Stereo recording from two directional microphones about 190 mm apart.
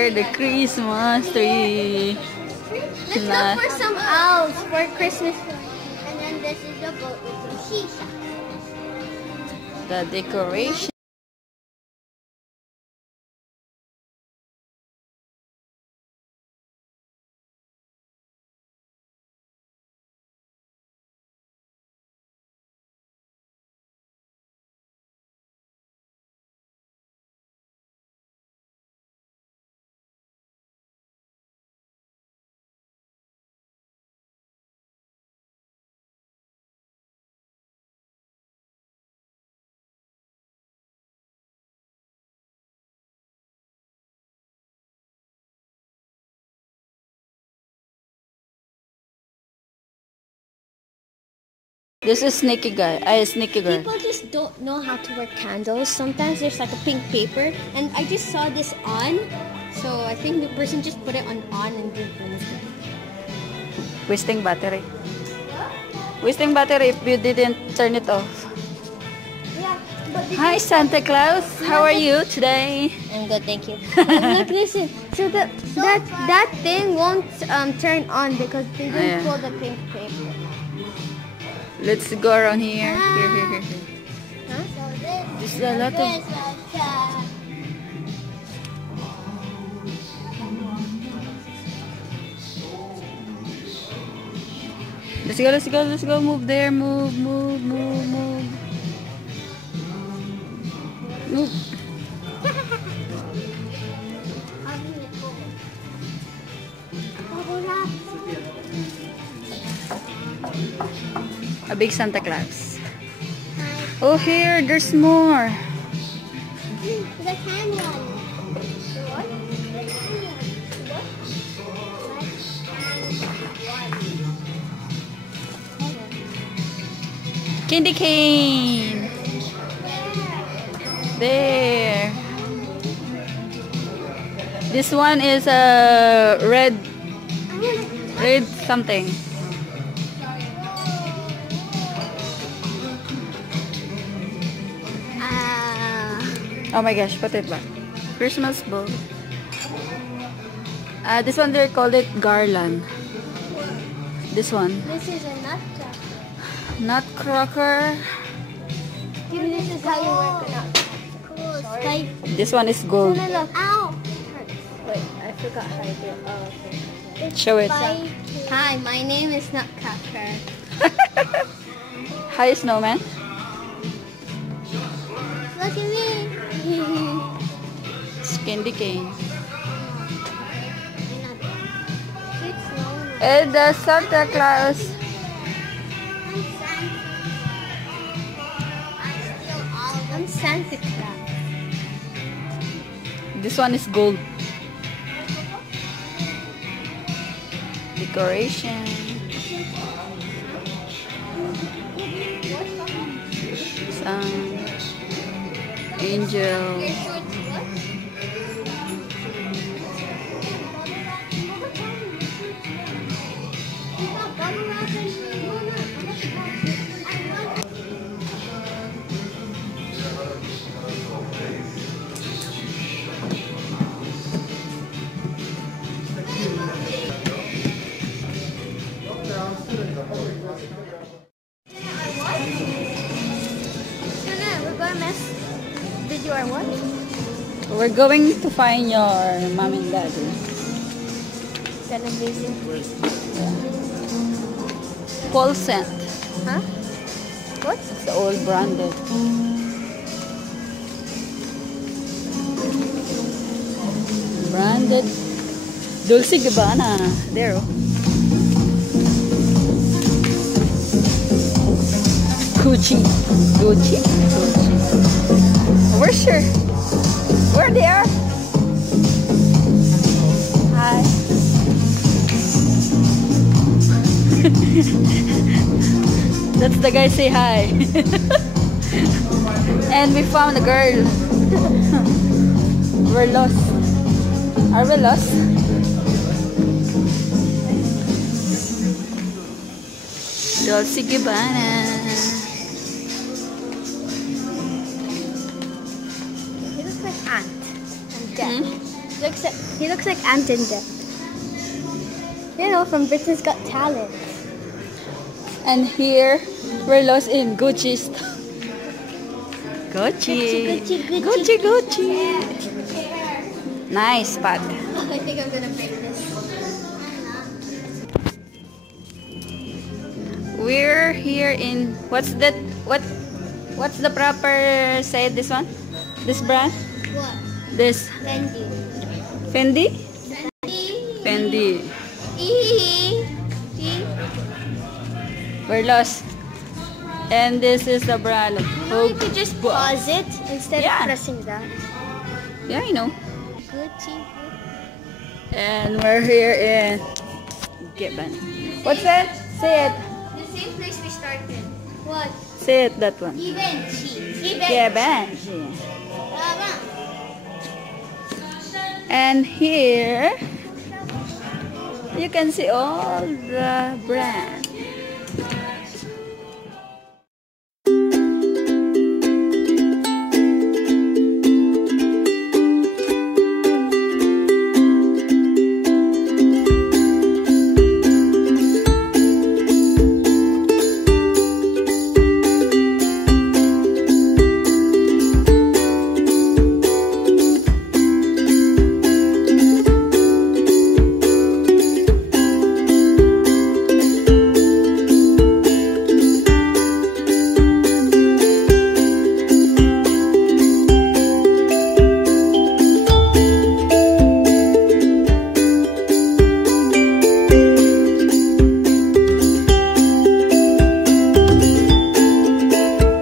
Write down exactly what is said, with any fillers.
The Christmas tree. Let's look for some owls for Christmas. And then this is the boat with the shisha. The decoration. This is sneaky guy. I sneaky girl. People just don't know how to work candles. Sometimes there's like a pink paper, and I just saw this on, so I think the person just put it on on and did Wednesday. Wasting battery. Wasting battery if you didn't turn it off. Yeah. But hi Santa Claus. How are you today? I'm good, thank you. Look, listen. So the so that fun. that thing won't um turn on because they didn't oh, yeah. pull the pink paper. Let's go around here. Ah. Here, here, here, here. Huh? So this is a lot of. Let's go, let's go, let's go. Move there, move, move, move, move. Move. A big Santa Claus. Oh, here, there's more. The hand one. The what? The hand one. Candy cane. There. This one is a uh, red, red something. Oh my gosh, put it back. Christmas bowl. Uh, this one they called it garland. This one. This is a nutcracker. Nutcracker. This is how you work it out. Cool. This one is gold. No, no, no. Ow! Wait, I forgot how to do it. Oh, okay. Show it. Hi, my name is Nutcracker. Hi, snowman. Look at me. Candy cane. And the Santa Claus. I'm Santa Claus. This one is gold. Decoration. Some angel. You are what? We're going to find your mom and daddy. Gonna visit. Yeah. Paul scent. Huh? What? It's the old branded. Branded. Dolce Gabbana. There. Gucci. Gucci. Gucci. Where's your? Where they are? Hi. That's the guy say hi. And we found a girl. We're lost. Are we lost? Dolce Gabbana. Hmm? Looks like, he looks like Ant in Depth. You know, from Britain's Got Talent. And here, we're lost in Gucci. Gucci. Gucci, Gucci, Gucci. Gucci. Gucci. Nice spot. Oh, I think I'm gonna break this. We're here in, what's that, what, what's the proper, say this one? This brand? What? This Fendi. Fendi? Fendi. Fendi. We're lost. And this is the brand of you know, you could just pause it instead yeah. of pressing that. Yeah, I know. Gucci. And we're here in Gabbana. What's that? Say it. The same place we started. What? Say it, that one. Givenchy. Givenchy. And here you can see all the brands.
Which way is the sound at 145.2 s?
15° left (ahead or behind).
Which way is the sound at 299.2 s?
5° right (ahead or behind).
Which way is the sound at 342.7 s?
5° left (ahead or behind).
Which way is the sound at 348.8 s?
5° right (ahead or behind).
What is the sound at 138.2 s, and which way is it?
A woman's voice, 5° left (ahead or behind).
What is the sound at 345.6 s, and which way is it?
A woman's voice, 15° right (ahead or behind).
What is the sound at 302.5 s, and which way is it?
A woman's voice, 15° right (ahead or behind).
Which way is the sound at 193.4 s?
5° left (ahead or behind).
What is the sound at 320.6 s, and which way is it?
A woman's voice, centre (ahead or behind).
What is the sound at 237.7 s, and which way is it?
A woman's voice, 20° right (ahead or behind).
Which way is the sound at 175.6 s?
25° left (ahead or behind).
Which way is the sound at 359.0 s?
5° right (ahead or behind).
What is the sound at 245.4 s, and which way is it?
Speech, centre (ahead or behind).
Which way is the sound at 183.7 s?
Centre (ahead or behind).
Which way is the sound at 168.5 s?
20° right (ahead or behind).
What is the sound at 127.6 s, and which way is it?
Speech, centre (ahead or behind).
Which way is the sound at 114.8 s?
15° right (ahead or behind).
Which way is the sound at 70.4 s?
Centre (ahead or behind).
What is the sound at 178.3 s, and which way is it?
Speech, centre (ahead or behind).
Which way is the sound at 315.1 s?
20° right (ahead or behind).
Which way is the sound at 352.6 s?
10° right (ahead or behind).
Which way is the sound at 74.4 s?
25° right (ahead or behind).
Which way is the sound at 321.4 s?
Centre (ahead or behind).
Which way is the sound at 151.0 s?
10° left (ahead or behind).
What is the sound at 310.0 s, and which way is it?
A woman's voice, 5° right (ahead or behind).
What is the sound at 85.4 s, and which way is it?
Speech, 5° left (ahead or behind).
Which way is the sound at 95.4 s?
5° right (ahead or behind).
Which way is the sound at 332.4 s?
5° left (ahead or behind).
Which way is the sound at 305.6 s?
20° right (ahead or behind).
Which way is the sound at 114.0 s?
5° right (ahead or behind).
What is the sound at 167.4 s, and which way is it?
A woman's voice, centre (ahead or behind).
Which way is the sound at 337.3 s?
Centre (ahead or behind).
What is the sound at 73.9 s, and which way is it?
Speech, 5° right (ahead or behind).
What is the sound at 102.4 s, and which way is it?
Music, 50° left (ahead or behind).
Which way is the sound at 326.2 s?
25° left (ahead or behind).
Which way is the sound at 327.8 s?
15° left (ahead or behind).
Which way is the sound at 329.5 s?
15° left (ahead or behind).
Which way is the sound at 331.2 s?
10° left (ahead or behind).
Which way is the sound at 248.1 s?
15° right (ahead or behind).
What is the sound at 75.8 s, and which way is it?
A child's voice, 5° right (ahead or behind).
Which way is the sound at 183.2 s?
Centre (ahead or behind).